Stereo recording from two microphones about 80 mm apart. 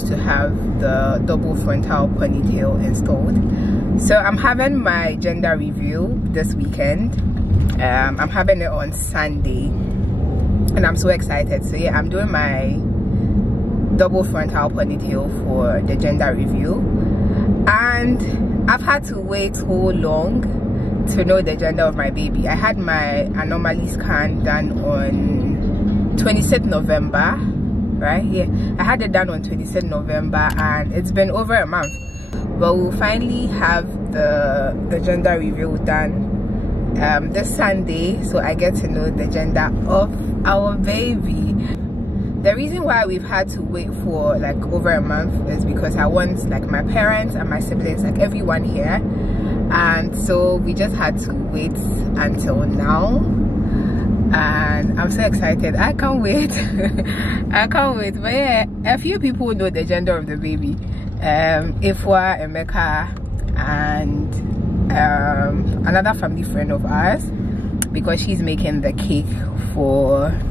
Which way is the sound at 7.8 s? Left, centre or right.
Left.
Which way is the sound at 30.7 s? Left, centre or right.
Right.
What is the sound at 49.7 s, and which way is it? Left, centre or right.
Speech, right.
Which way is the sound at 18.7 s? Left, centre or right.
Right.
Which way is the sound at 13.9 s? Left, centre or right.
Left.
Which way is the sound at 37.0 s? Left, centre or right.
Right.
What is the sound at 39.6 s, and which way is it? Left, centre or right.
Speech, left.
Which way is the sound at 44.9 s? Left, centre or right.
Left.